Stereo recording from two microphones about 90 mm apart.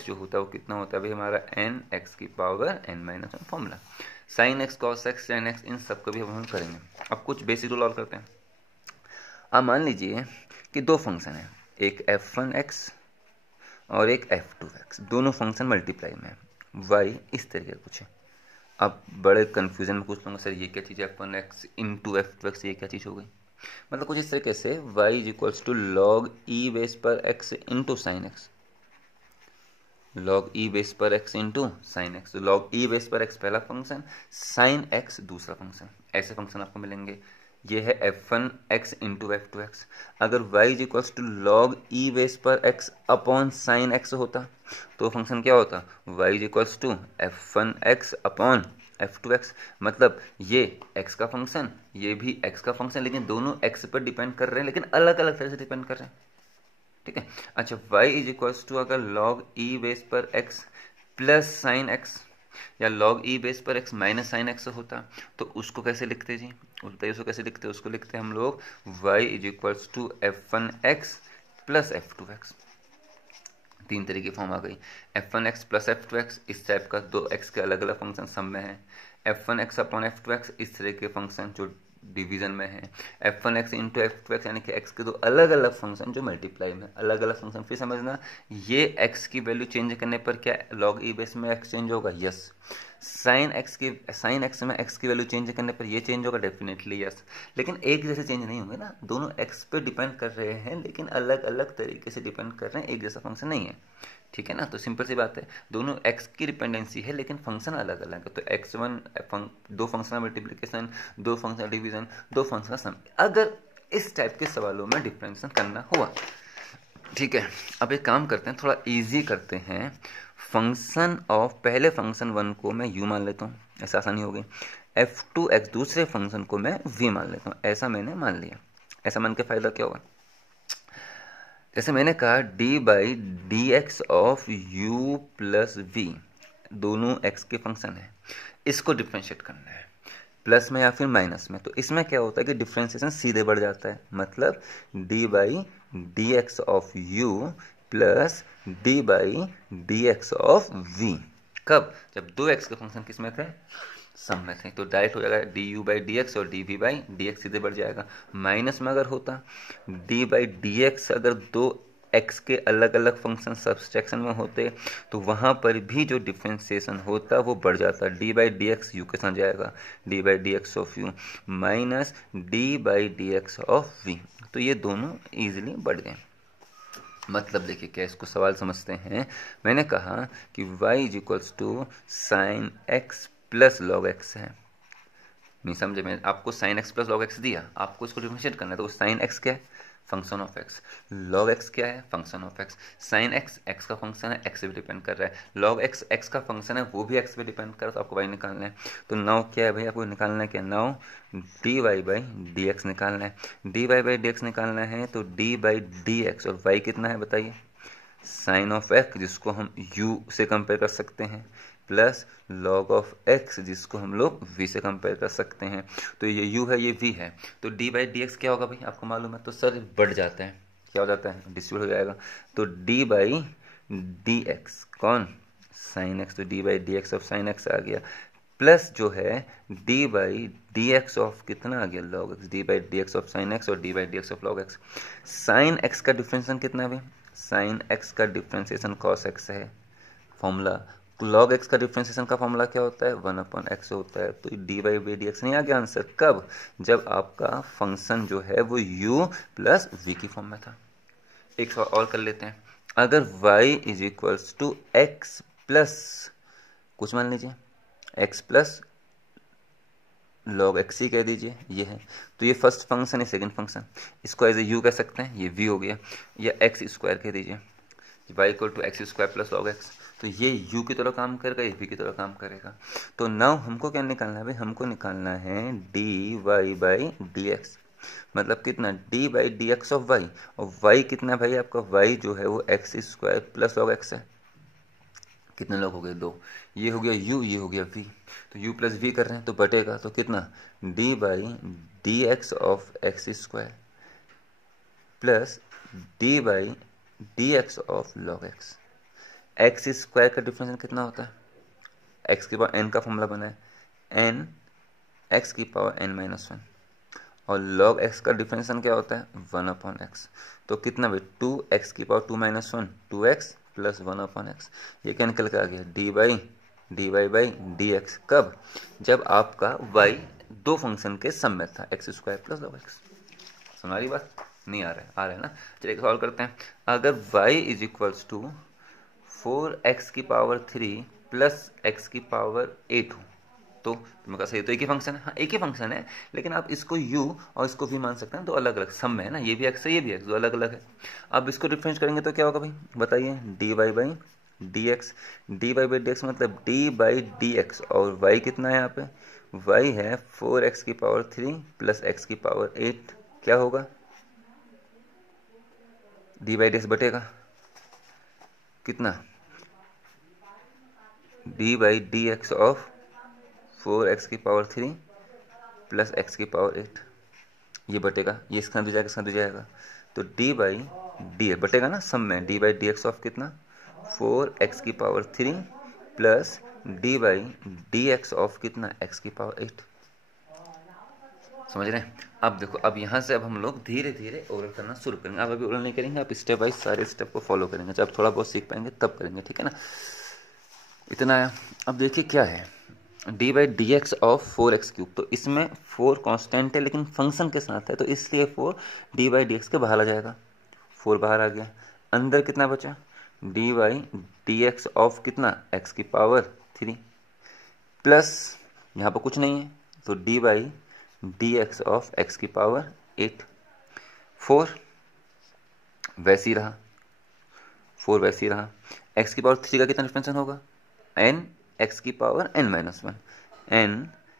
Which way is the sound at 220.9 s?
35° left (ahead or behind).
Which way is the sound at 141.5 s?
25° left (ahead or behind).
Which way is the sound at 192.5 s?
5° left (ahead or behind).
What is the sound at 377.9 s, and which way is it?
Speech, 30° left (ahead or behind).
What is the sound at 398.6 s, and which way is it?
Speech, 80° left.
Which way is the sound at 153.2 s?
20° left (ahead or behind).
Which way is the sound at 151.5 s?
15° left (ahead or behind).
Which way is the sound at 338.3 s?
30° left (ahead or behind).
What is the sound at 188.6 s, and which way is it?
Speech, 20° left (ahead or behind).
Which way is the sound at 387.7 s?
50° left (ahead or behind).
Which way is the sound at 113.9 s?
30° left (ahead or behind).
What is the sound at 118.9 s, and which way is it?
Speech, 25° left (ahead or behind).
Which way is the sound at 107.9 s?
15° left (ahead or behind).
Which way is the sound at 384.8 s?
40° right (ahead or behind).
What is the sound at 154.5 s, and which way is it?
Speech, 15° left (ahead or behind).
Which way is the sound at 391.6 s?
40° left (ahead or behind).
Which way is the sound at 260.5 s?
45° left (ahead or behind).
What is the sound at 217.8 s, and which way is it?
Speech, 10° right (ahead or behind).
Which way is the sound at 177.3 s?
10° left (ahead or behind).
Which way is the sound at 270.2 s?
40° left (ahead or behind).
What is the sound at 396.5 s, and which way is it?
Speech, 50° left (ahead or behind).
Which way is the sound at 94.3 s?
30° left (ahead or behind).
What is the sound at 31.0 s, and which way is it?
Speech, 75° left (ahead or behind).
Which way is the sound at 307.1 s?
40° left (ahead or behind).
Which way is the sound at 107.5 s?
30° left (ahead or behind).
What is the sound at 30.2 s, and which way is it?
Speech, 90° left.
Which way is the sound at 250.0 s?
45° left (ahead or behind).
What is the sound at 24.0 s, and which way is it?
Speech, 45° left (ahead or behind).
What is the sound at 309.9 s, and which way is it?
Speech, 35° left (ahead or behind).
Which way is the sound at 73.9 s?
10° left (ahead or behind).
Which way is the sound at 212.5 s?
35° left (ahead or behind).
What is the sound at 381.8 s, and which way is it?
Speech, 5° right (ahead or behind).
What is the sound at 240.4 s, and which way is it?
Speech, 55° left (ahead or behind).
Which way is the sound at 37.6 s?
30° left (ahead or behind).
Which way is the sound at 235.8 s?
30° left (ahead or behind).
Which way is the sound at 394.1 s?
60° left (ahead or behind).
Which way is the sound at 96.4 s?
25° left (ahead or behind).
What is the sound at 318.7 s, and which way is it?
Speech, 60° left (ahead or behind).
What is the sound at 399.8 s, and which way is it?
Speech, 45° left (ahead or behind).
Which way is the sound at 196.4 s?
15° left (ahead or behind).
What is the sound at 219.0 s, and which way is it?
Speech, 30° left (ahead or behind).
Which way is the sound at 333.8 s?
10° left (ahead or behind).